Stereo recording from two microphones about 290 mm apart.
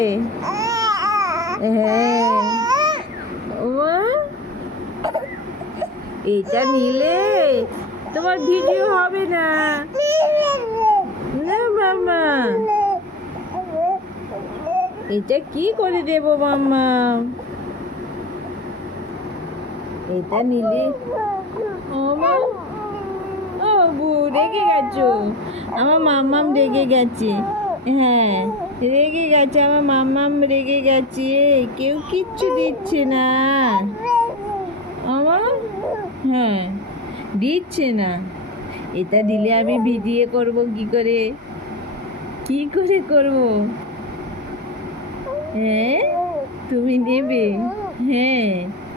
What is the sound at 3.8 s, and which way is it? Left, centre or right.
Cat, centre.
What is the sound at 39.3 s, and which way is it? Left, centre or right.
Speech, right.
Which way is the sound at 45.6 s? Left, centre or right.
Right.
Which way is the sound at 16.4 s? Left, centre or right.
Centre.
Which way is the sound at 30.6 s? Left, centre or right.
Right.